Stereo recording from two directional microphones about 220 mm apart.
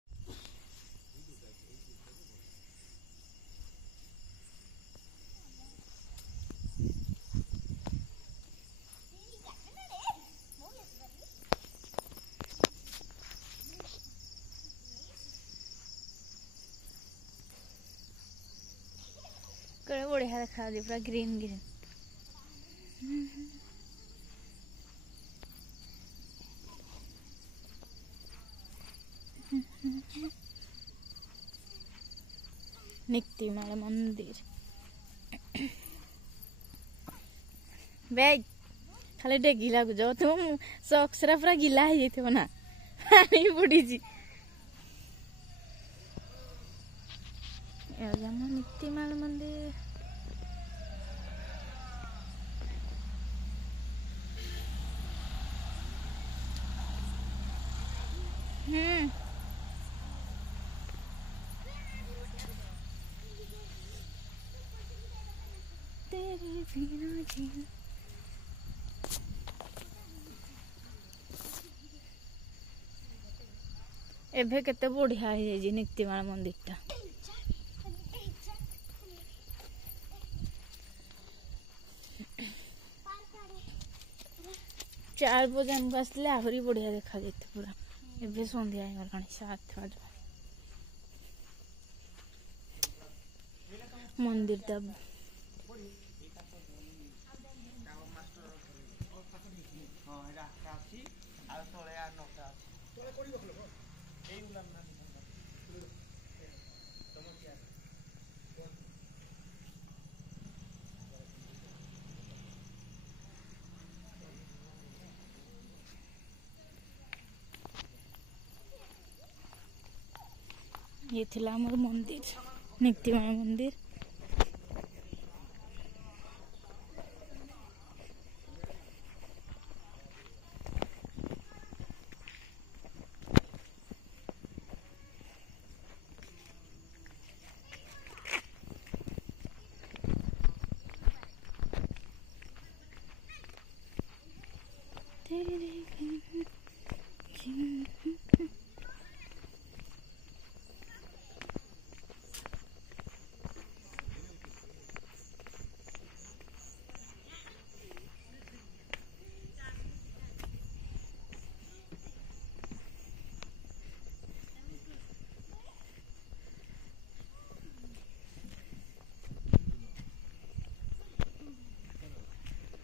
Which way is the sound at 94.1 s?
20° right (ahead or behind).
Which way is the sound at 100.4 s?
15° right (ahead or behind).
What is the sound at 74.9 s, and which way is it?
Speech, 25° right (ahead or behind).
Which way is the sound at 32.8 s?
20° right (ahead or behind).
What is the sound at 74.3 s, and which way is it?
Speech, 10° right (ahead or behind).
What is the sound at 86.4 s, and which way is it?
Speech, 20° right (ahead or behind).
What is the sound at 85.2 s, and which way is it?
Speech, 20° right (ahead or behind).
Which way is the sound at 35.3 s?
25° right (ahead or behind).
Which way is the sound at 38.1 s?
10° right (ahead or behind).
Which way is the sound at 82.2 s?
20° right (ahead or behind).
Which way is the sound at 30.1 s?
25° right (ahead or behind).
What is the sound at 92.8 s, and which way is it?
Tick-tock, 15° right (ahead or behind).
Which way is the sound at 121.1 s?
25° right (ahead or behind).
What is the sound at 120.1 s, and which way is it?
Horse, 10° right (ahead or behind).